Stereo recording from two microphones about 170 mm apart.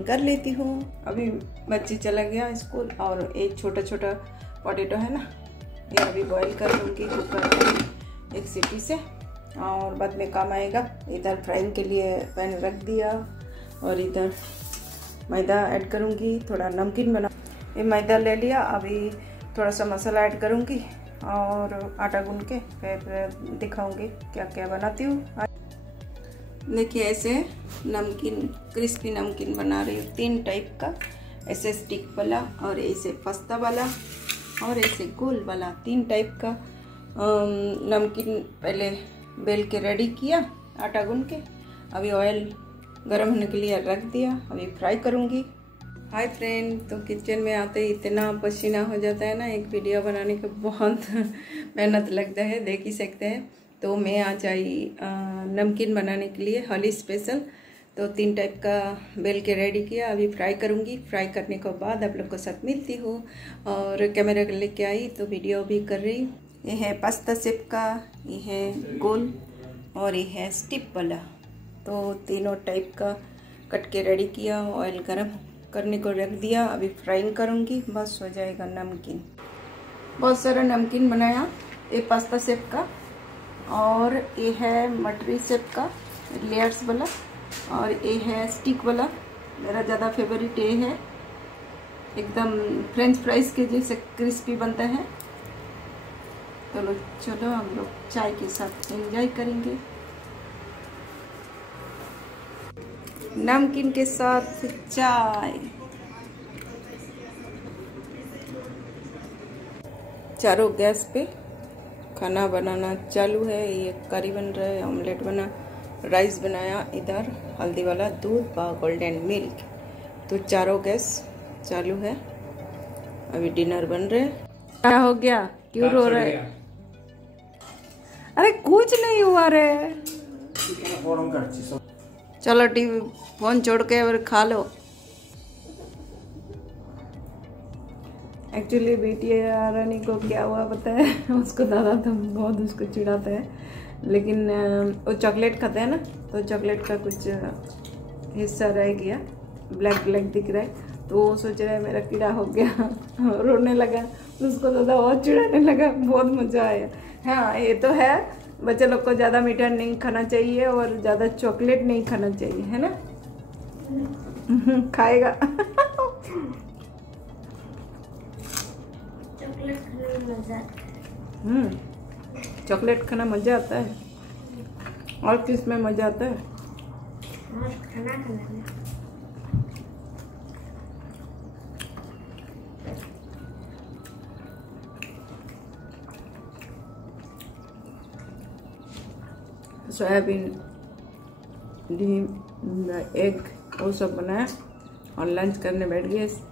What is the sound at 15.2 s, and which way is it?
A woman's voice, 15° right (ahead or behind).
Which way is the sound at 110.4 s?
10° left (ahead or behind).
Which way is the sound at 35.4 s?
Centre (ahead or behind).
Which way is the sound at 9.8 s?
10° right (ahead or behind).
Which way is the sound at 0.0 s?
15° left (ahead or behind).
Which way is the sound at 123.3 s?
5° left (ahead or behind).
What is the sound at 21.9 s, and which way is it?
Speech, 10° right (ahead or behind).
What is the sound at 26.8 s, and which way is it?
Speech, centre (ahead or behind).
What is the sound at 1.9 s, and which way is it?
A woman's voice, 10° right (ahead or behind).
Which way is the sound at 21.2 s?
Centre (ahead or behind).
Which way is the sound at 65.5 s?
Centre (ahead or behind).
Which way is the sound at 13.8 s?
30° right (ahead or behind).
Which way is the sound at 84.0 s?
10° left (ahead or behind).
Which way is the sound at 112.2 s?
5° left (ahead or behind).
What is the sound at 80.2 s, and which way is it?
A woman's voice, 15° left (ahead or behind).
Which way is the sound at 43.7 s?
Centre (ahead or behind).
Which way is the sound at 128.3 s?
10° left (ahead or behind).